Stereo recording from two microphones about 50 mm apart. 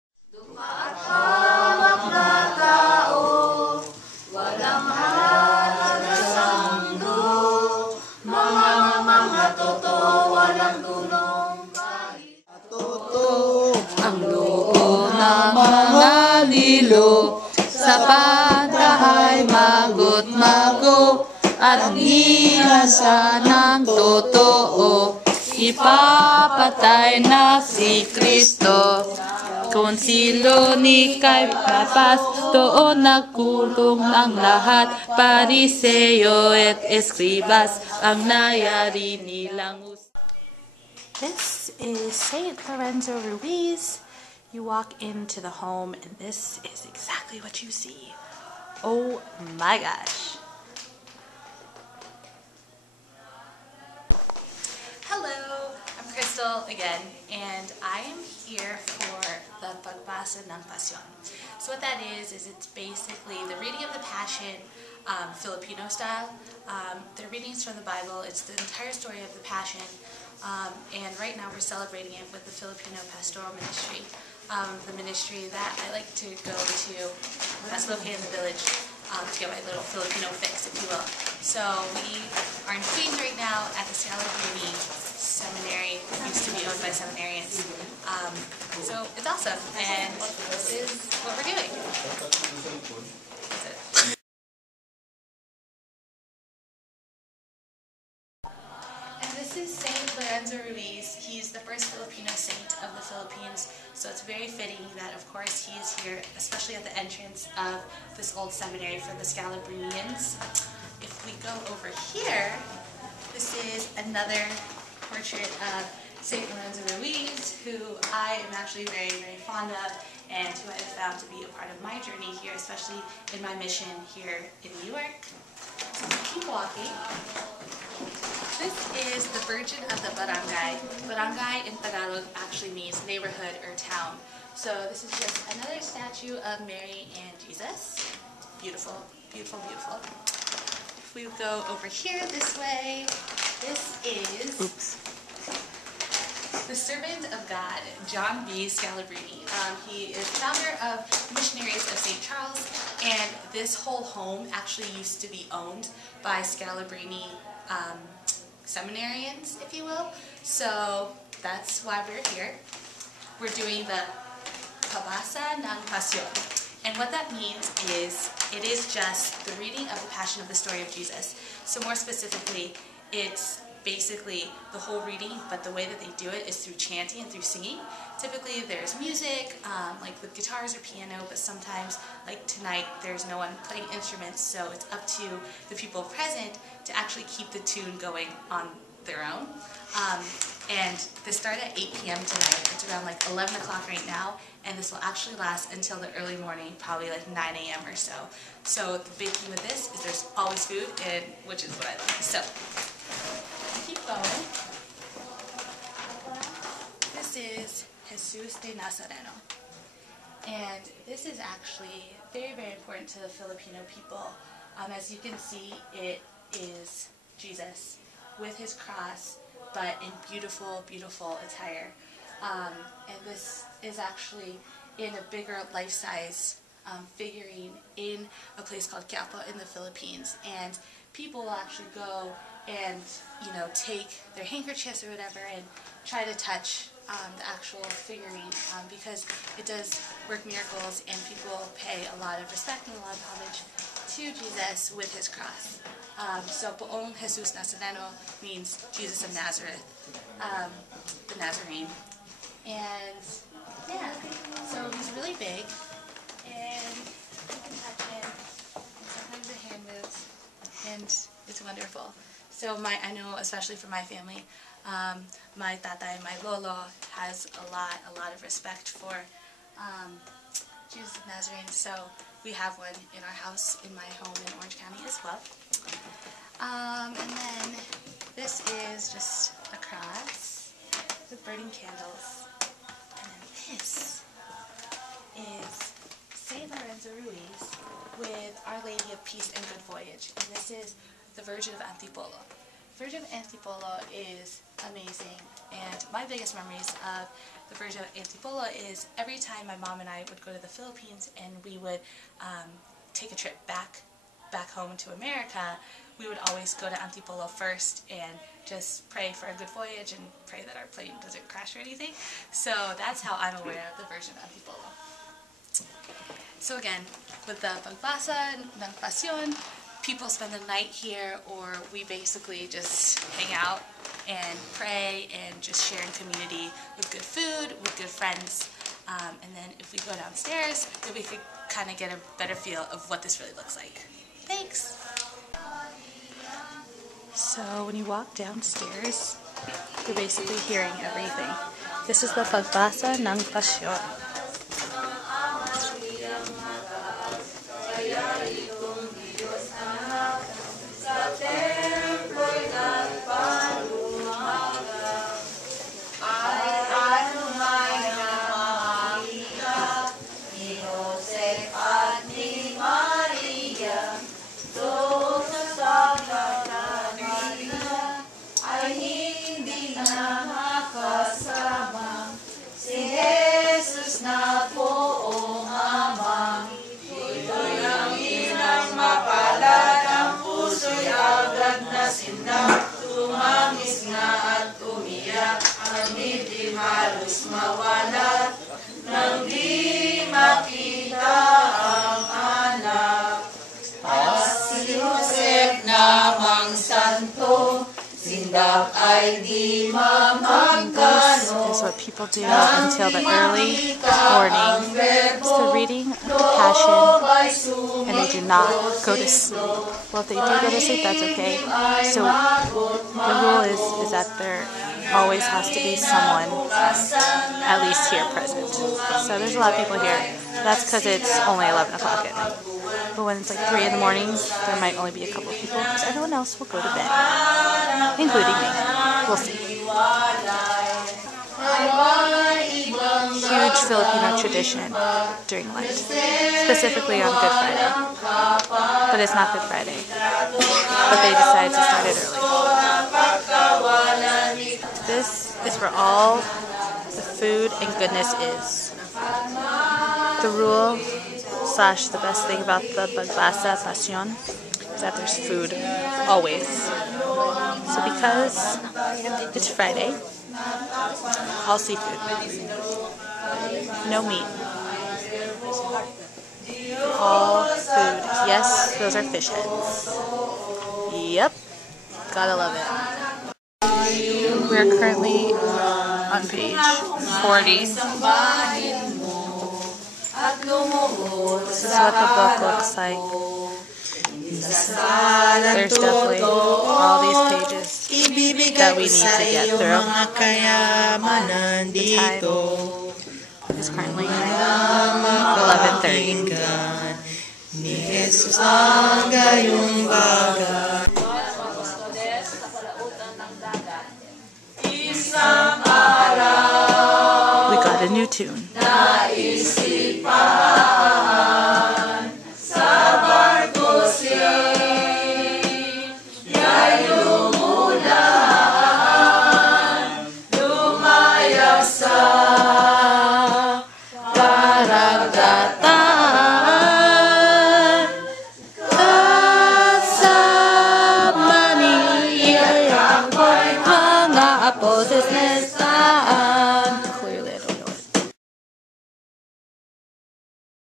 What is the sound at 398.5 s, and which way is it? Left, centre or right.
Chant, left.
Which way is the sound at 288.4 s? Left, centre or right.
Centre.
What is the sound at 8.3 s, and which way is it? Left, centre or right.
Chant, left.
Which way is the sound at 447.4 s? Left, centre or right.
Centre.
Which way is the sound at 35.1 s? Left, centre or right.
Centre.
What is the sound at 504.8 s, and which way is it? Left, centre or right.
Music, centre.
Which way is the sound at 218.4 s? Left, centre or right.
Centre.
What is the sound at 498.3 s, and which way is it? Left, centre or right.
Choir, left.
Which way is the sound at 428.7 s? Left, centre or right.
Centre.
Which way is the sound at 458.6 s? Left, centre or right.
Centre.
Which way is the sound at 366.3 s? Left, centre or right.
Centre.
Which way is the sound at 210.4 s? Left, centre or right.
Centre.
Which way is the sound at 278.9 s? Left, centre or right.
Centre.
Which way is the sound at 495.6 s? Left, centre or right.
Left.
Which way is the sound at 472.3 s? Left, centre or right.
Centre.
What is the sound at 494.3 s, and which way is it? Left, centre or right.
Chant, left.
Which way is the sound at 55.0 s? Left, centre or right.
Centre.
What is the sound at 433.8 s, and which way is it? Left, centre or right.
Speech, centre.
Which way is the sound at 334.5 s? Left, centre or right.
Centre.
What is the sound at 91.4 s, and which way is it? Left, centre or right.
A woman's voice, centre.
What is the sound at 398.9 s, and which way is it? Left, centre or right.
Mantra, left.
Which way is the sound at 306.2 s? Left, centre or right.
Centre.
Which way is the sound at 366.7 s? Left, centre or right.
Centre.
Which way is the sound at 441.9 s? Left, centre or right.
Centre.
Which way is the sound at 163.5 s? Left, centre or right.
Centre.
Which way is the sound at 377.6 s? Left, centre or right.
Centre.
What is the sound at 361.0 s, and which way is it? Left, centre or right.
Mantra, centre.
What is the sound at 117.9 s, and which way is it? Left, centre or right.
Speech, centre.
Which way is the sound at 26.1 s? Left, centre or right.
Right.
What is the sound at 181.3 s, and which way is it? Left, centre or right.
A woman's voice, centre.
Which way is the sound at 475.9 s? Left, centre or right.
Centre.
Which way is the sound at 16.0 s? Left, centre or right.
Centre.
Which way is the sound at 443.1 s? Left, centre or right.
Centre.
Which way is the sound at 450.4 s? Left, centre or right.
Centre.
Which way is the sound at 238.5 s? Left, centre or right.
Left.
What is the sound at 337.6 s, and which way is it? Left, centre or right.
A woman's voice, centre.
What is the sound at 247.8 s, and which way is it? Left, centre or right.
A woman's voice, centre.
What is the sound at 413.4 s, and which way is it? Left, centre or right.
Chant, centre.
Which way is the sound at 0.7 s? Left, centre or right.
Left.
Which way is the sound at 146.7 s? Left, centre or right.
Centre.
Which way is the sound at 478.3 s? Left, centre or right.
Centre.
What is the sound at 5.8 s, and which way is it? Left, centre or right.
Choir, left.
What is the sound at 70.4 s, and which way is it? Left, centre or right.
A woman's voice, centre.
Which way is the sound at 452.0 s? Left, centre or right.
Centre.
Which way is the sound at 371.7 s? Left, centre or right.
Centre.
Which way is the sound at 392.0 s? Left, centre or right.
Centre.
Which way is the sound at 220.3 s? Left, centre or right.
Centre.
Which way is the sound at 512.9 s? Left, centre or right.
Left.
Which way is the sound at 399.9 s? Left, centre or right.
Left.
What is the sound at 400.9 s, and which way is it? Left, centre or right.
Chant, left.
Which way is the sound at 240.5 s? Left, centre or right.
Left.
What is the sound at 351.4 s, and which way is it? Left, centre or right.
Choir, left.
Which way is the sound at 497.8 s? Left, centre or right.
Left.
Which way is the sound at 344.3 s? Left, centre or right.
Centre.